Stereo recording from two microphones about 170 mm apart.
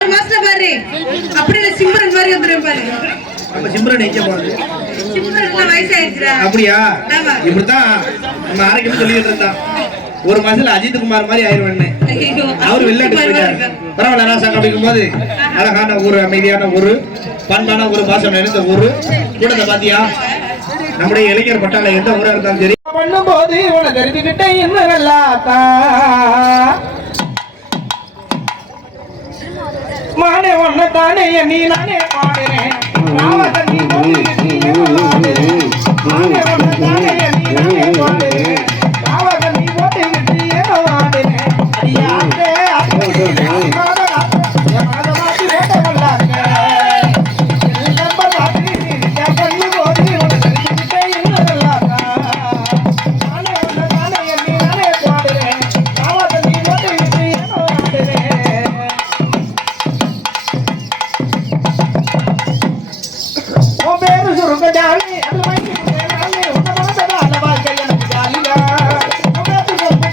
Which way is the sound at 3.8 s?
65° left (ahead or behind).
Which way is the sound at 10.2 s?
65° left (ahead or behind).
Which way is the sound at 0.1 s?
65° left (ahead or behind).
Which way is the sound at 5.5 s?
65° left (ahead or behind).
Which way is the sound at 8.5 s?
65° left (ahead or behind).